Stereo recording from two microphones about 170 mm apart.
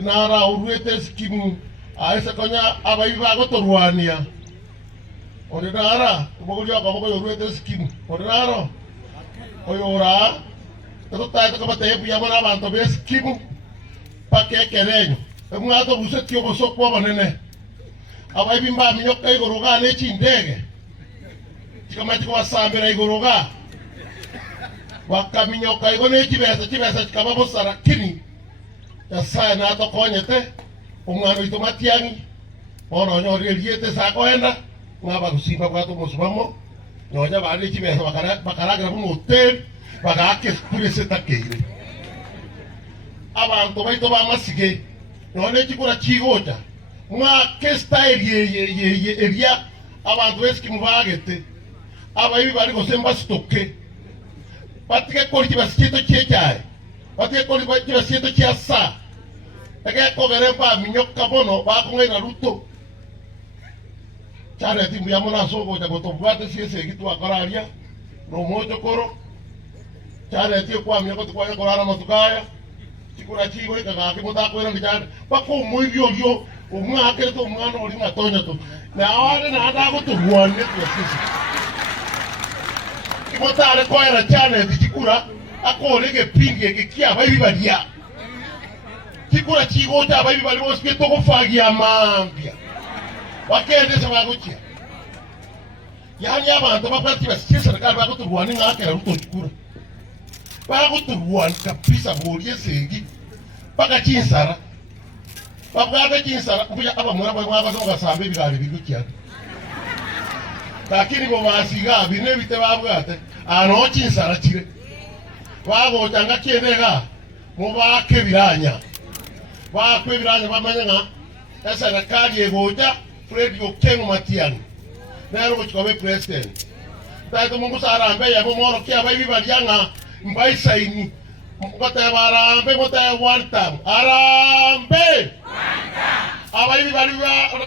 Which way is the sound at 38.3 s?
40° right (ahead or behind).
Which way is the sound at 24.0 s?
85° right.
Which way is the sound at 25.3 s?
40° right (ahead or behind).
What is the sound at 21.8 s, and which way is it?
A man's voice, 45° right (ahead or behind).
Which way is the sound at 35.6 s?
45° right (ahead or behind).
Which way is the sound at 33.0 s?
45° right (ahead or behind).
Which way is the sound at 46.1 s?
40° right (ahead or behind).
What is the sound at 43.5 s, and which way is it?
A man's voice, 45° right (ahead or behind).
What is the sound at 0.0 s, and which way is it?
A man's voice, 40° right (ahead or behind).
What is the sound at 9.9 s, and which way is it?
A man's voice, 45° right (ahead or behind).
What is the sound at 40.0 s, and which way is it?
A man's voice, 45° right (ahead or behind).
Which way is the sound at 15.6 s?
45° right (ahead or behind).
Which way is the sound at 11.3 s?
45° right (ahead or behind).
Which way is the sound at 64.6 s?
40° right (ahead or behind).